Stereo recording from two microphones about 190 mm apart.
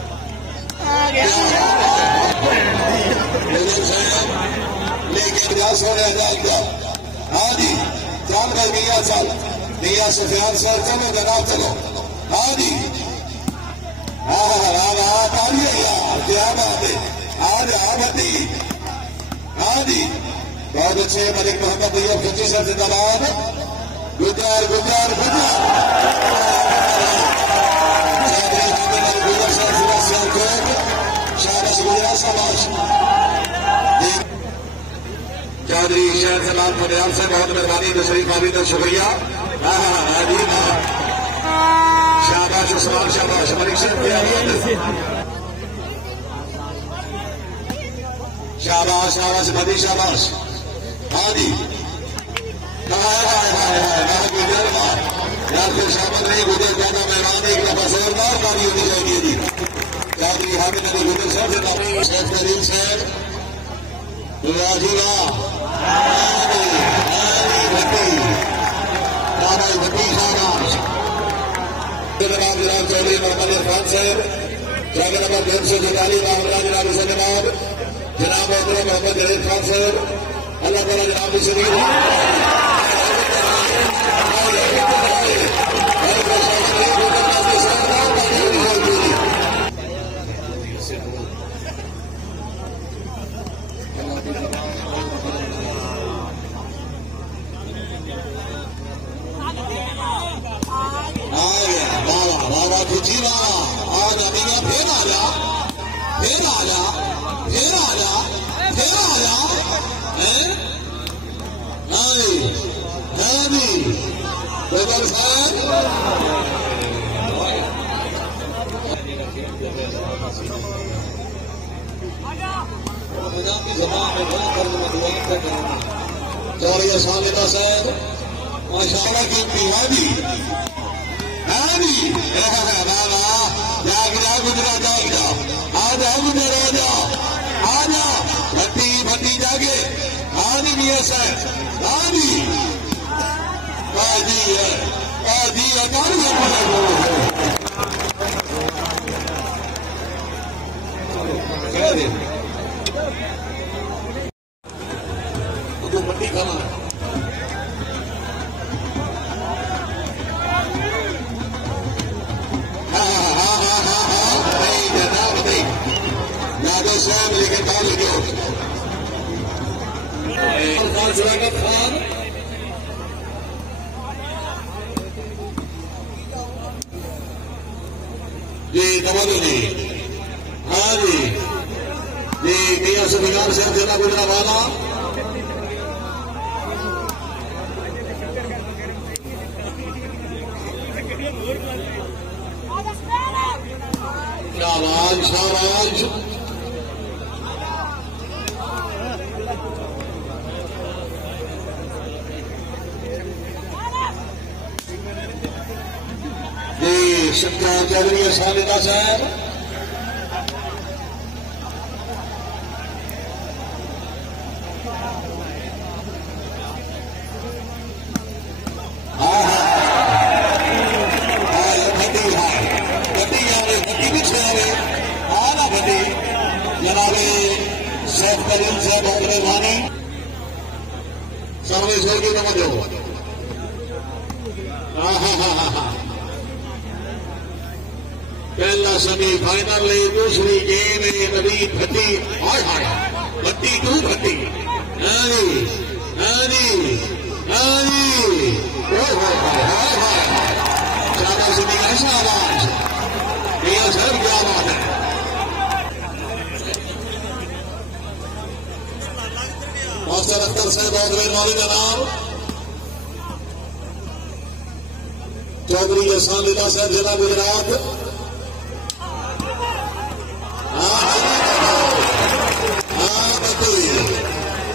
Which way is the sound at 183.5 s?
55° left (ahead or behind).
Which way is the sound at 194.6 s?
50° left (ahead or behind).